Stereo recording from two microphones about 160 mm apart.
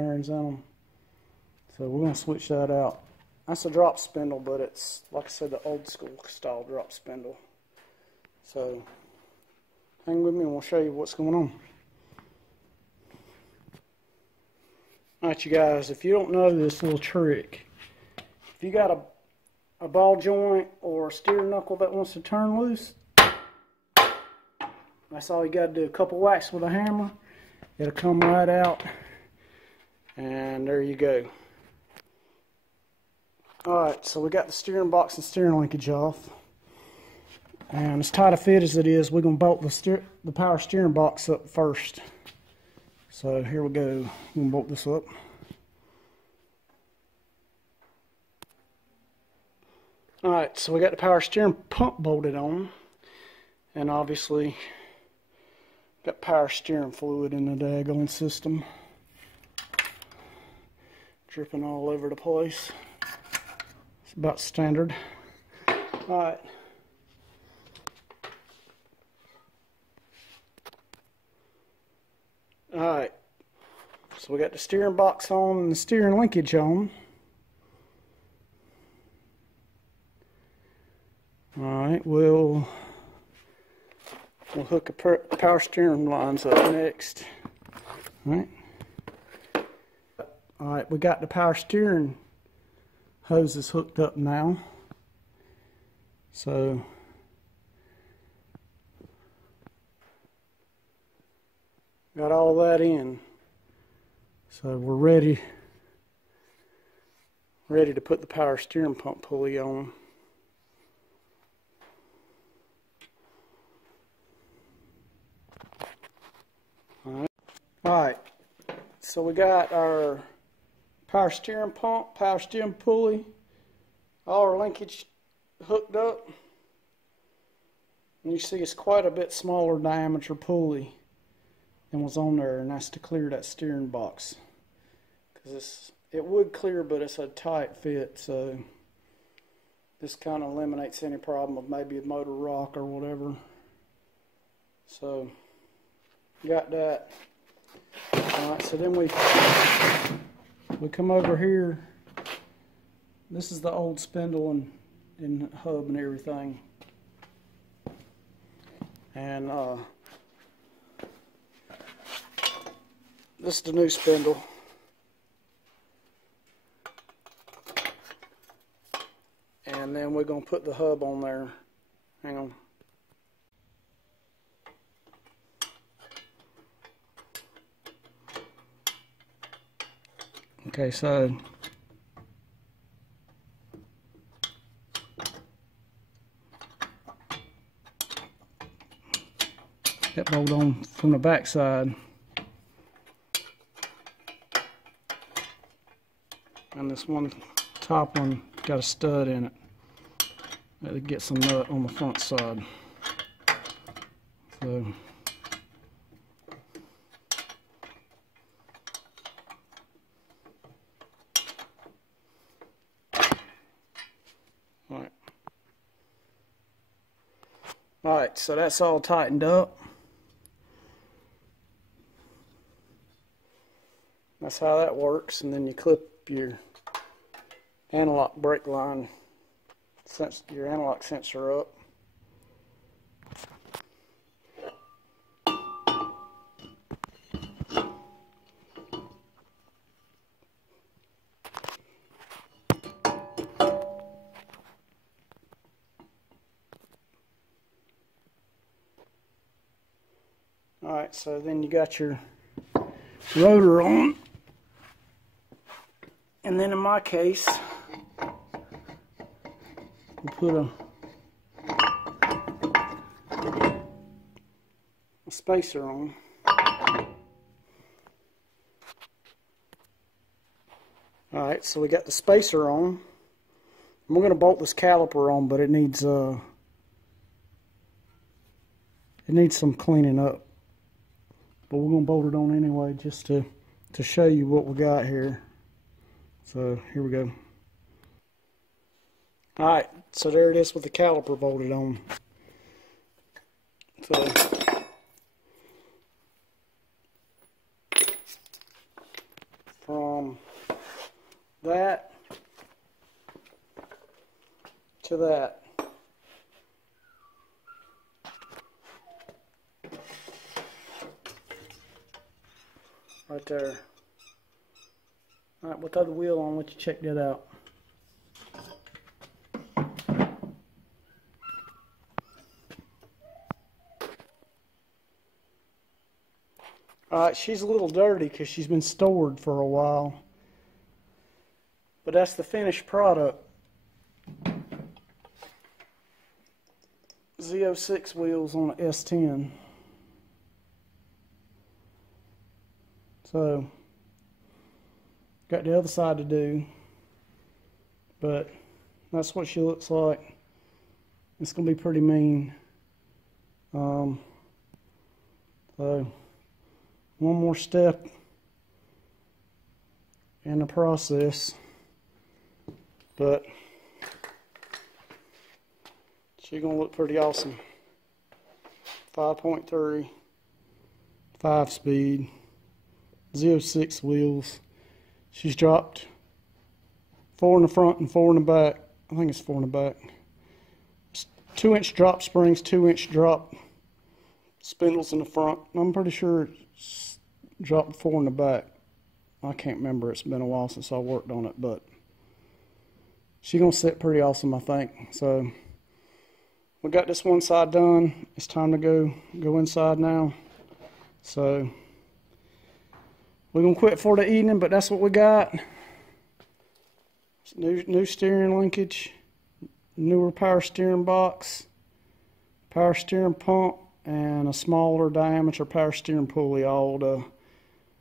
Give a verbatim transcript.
bearings in them. So we're going to switch that out. That's a drop spindle, but it's, like I said, the old school style drop spindle. So hang with me and we'll show you what's going on. Alright you guys, if you don't know this little trick, if you got a, a ball joint or a steer knuckle that wants to turn loose, that's all you got to do. A couple whacks with a hammer, it'll come right out, and there you go. Alright, so we got the steering box and steering linkage off, and as tight a fit as it is, we're going to bolt the, steer, the power steering box up first. So here we go. I'm going to bolt this up. Alright, so we got the power steering pump bolted on, and obviously got power steering fluid in the daggone system, dripping all over the place. It's about standard. Alright. Alright, so we got the steering box on and the steering linkage on. Alright, we'll, we'll hook a per, power steering lines up next. Alright, Alright, we got the power steering hoses hooked up now. So got all that in, so we're ready ready to put the power steering pump pulley on. Alright, alright, so we got our power steering pump, power steering pulley, all our linkage hooked up, and you see it's quite a bit smaller diameter pulley than was on there, and that's to clear that steering box, because it's it would clear, but it's a tight fit, so this kind of eliminates any problem of maybe a motor rock or whatever. So got that. Alright, so then we we come over here. This is the old spindle and, and hub and everything, and uh this is the new spindle. And then we're going to put the hub on there. Hang on. Okay, so that bolt on from the back side. And this one top one got a stud in it. That'll get some nut on the front side. So alright. Alright, so that's all tightened up. That's how that works, and then you clip your analog brake line, sens your analog sensor up. Alright, so then you got your rotor on, and then in my case we'll put a, a spacer on. Alright, so we got the spacer on. We're going to bolt this caliper on, but it needs uh, it needs some cleaning up. But we're going to bolt it on anyway, just to, to show you what we got here. So, here we go. Alright, so there it is with the caliper bolted on. So, from that to that. Right there. Alright, with the other wheel on, let you check that out. Alright, she's a little dirty because she's been stored for a while. But that's the finished product. Z oh six wheels on an S ten. So, got the other side to do, but that's what she looks like. It's going to be pretty mean. Um, so, one more step in the process, but she's going to look pretty awesome. five point three, five speed. Z oh six wheels. She's dropped four in the front and four in the back. I think it's four in the back. It's two inch drop springs, two inch drop spindles in the front. I'm pretty sure it's dropped four in the back. I can't remember. It's been a while since I worked on it, but she's gonna sit pretty awesome, I think. So we got this one side done. It's time to go go inside now. So we're going to quit for the evening, but that's what we got. New, new steering linkage, newer power steering box, power steering pump, and a smaller diameter power steering pulley all to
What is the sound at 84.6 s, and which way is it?
Speech, 5° left (ahead or behind).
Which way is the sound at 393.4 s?
Centre (ahead or behind).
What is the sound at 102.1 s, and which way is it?
Speech, 10° left (ahead or behind).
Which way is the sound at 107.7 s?
10° left (ahead or behind).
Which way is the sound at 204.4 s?
Centre (ahead or behind).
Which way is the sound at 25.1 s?
15° left (ahead or behind).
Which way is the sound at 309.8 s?
55° right (ahead or behind).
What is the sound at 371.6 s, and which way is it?
Speech, centre (ahead or behind).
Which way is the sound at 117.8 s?
20° left (ahead or behind).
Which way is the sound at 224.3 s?
15° left (ahead or behind).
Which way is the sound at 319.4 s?
55° right (ahead or behind).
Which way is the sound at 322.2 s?
5° right (ahead or behind).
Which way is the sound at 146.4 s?
15° left (ahead or behind).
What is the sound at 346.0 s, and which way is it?
Speech, 10° right (ahead or behind).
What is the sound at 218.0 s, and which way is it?
Speech, 25° left (ahead or behind).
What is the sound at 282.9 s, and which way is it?
Speech, 15° right (ahead or behind).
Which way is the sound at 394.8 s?
5° left (ahead or behind).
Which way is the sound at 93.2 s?
20° left (ahead or behind).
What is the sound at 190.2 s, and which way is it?
Speech, centre (ahead or behind).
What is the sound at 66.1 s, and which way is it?
Speech, 45° right (ahead or behind).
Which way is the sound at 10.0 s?
15° left (ahead or behind).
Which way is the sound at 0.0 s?
10° left (ahead or behind).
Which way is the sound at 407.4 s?
Centre (ahead or behind).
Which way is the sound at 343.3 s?
5° right (ahead or behind).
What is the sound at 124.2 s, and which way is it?
Speech, 5° left (ahead or behind).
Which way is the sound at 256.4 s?
15° left (ahead or behind).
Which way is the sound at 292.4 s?
75° left (ahead or behind).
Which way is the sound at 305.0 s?
15° left (ahead or behind).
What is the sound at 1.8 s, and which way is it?
Speech, 15° left (ahead or behind).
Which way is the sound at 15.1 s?
5° left (ahead or behind).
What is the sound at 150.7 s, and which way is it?
Speech, 10° left (ahead or behind).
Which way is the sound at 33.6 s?
10° left (ahead or behind).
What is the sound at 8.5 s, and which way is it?
Speech, 25° left (ahead or behind).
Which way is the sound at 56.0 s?
5° left (ahead or behind).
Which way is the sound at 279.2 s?
15° left (ahead or behind).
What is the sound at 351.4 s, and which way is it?
Speech, centre (ahead or behind).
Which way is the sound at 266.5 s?
10° left (ahead or behind).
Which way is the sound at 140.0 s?
10° left (ahead or behind).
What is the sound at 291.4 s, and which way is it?
Speech, 55° left (ahead or behind).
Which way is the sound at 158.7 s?
5° left (ahead or behind).